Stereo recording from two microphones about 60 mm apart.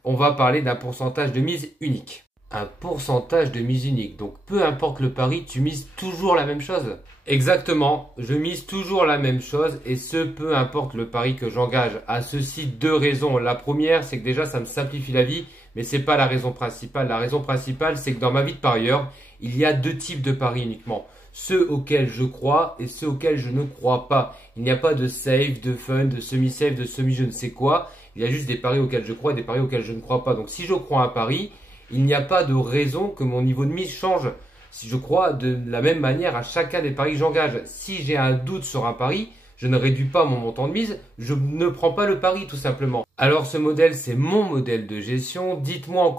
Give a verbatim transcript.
on va parler d'un pourcentage de mise unique. Un pourcentage de mise unique. Donc peu importe le pari, tu mises toujours la même chose. Exactement, je mise toujours la même chose et ce peu importe le pari que j'engage. À ceci, deux raisons. La première, c'est que déjà ça me simplifie la vie, mais c'est pas la raison principale. La raison principale, c'est que dans ma vie de parieur, il y a deux types de paris uniquement. Ceux auxquels je crois et ceux auxquels je ne crois pas. Il n'y a pas de safe, de fun, de semi-safe, de semi-je ne sais quoi. Il y a juste des paris auxquels je crois et des paris auxquels je ne crois pas. Donc si je crois à un pari, il n'y a pas de raison que mon niveau de mise change. Si je crois de la même manière à chacun des paris que j'engage. Si j'ai un doute sur un pari, je ne réduis pas mon montant de mise, je ne prends pas le pari tout simplement. Alors ce modèle, c'est mon modèle de gestion. Dites-moi en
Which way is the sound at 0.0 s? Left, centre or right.
Left.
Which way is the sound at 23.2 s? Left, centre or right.
Left.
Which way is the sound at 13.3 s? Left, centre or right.
Left.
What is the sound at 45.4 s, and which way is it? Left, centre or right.
Speech, left.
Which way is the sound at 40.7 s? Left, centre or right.
Left.